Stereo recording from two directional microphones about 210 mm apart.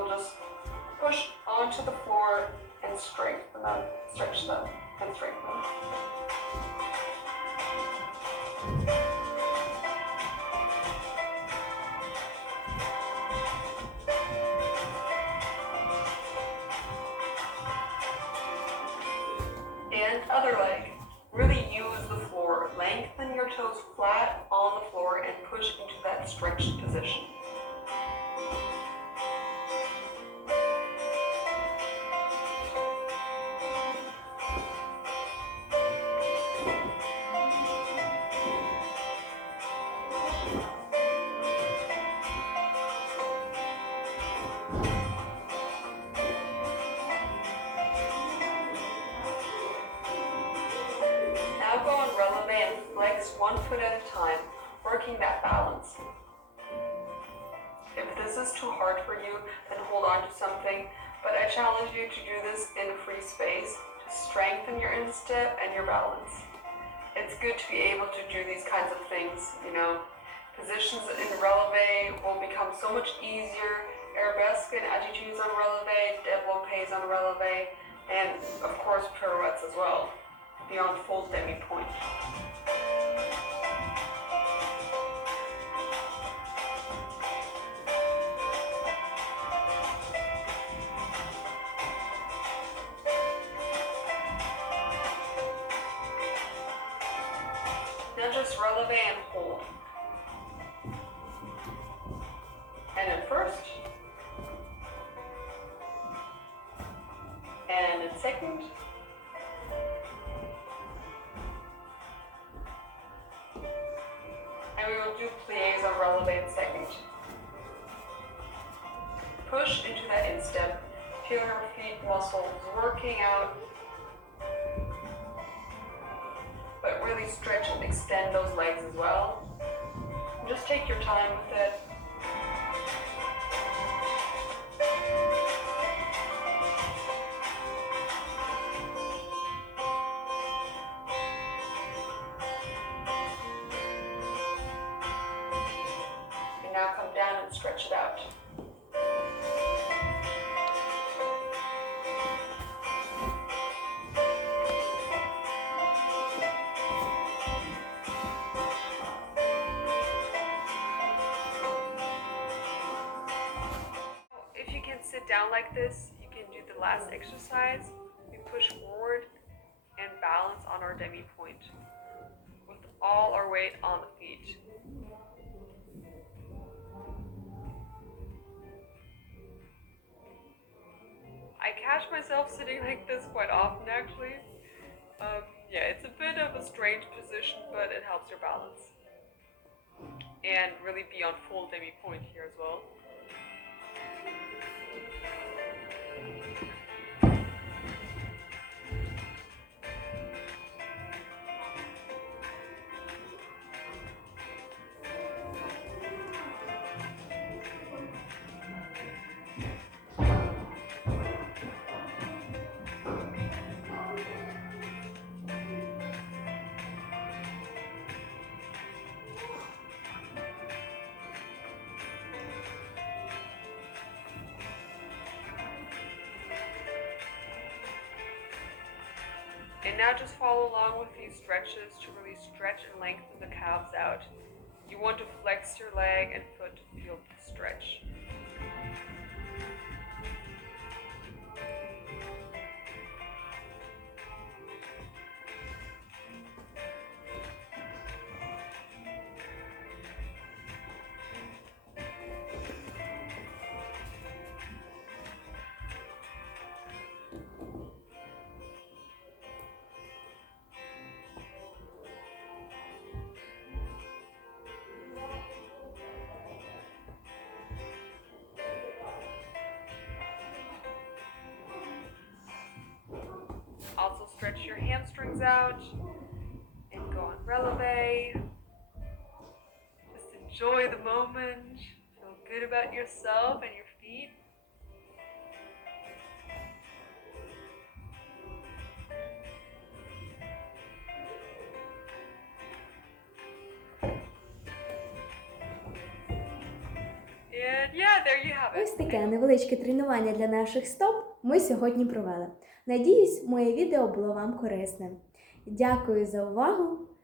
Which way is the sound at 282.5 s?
50° left (ahead or behind).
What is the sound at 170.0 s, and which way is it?
A woman's voice, 50° left (ahead or behind).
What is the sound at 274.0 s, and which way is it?
A woman's voice, 50° left (ahead or behind).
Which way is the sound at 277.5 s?
50° left (ahead or behind).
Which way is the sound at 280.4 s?
50° left (ahead or behind).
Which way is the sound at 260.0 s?
50° left (ahead or behind).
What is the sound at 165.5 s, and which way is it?
A woman's voice, 50° left (ahead or behind).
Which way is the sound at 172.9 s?
50° left (ahead or behind).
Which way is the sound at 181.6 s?
50° left (ahead or behind).